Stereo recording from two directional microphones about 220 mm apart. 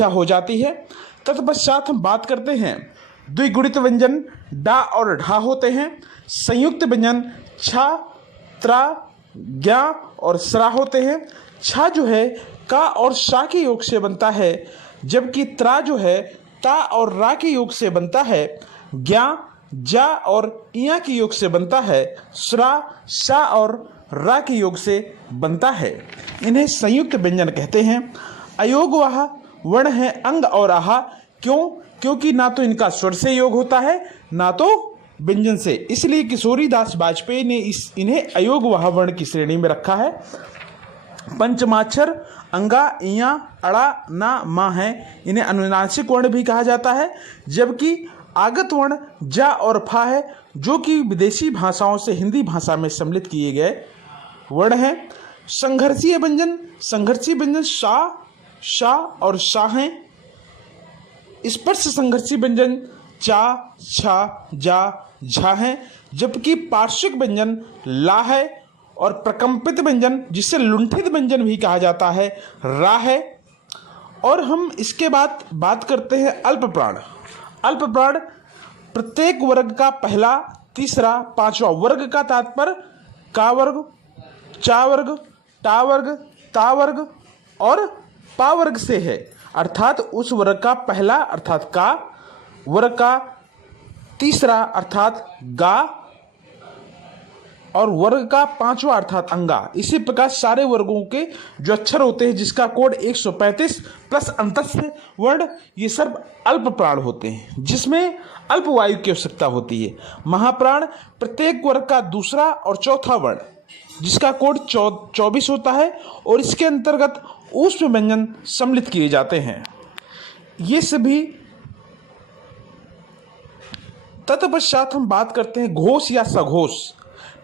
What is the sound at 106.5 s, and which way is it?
A man's voice, 25° right (ahead or behind).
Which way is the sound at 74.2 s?
30° right (ahead or behind).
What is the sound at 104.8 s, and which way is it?
A man's voice, 30° right (ahead or behind).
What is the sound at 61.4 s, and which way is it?
A man's voice, 35° right (ahead or behind).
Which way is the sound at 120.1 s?
25° right (ahead or behind).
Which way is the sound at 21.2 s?
30° right (ahead or behind).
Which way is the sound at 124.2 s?
30° right (ahead or behind).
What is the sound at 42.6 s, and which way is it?
A man's voice, 25° right (ahead or behind).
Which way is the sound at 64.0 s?
30° right (ahead or behind).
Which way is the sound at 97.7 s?
25° right (ahead or behind).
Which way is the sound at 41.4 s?
20° right (ahead or behind).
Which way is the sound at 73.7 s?
35° right (ahead or behind).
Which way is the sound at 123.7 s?
30° right (ahead or behind).